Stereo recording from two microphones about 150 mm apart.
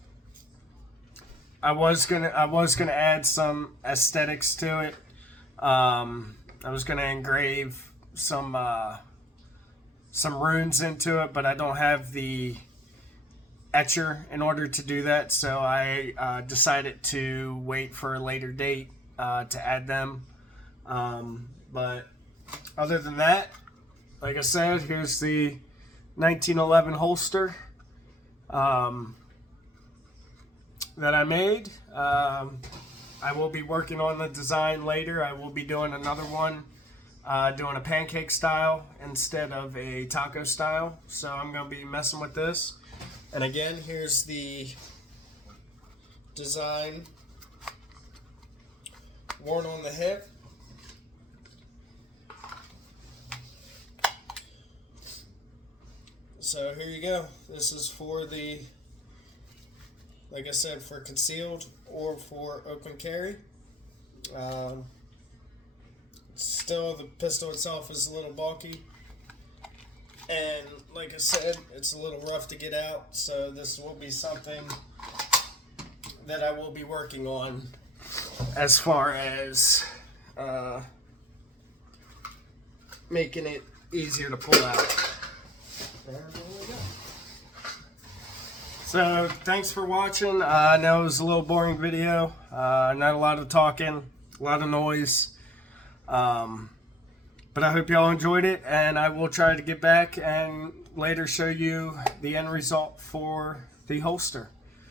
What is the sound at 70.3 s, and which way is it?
Speech, 50° left (ahead or behind).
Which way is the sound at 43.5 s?
60° left (ahead or behind).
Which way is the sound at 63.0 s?
45° left (ahead or behind).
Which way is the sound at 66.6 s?
45° left (ahead or behind).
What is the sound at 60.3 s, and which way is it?
Speech, 50° left (ahead or behind).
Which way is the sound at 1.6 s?
15° left (ahead or behind).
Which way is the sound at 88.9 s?
15° left (ahead or behind).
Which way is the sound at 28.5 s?
15° left (ahead or behind).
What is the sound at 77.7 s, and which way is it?
Speech, 20° left (ahead or behind).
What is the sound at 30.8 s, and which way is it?
Speech, 25° left (ahead or behind).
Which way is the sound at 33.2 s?
15° left (ahead or behind).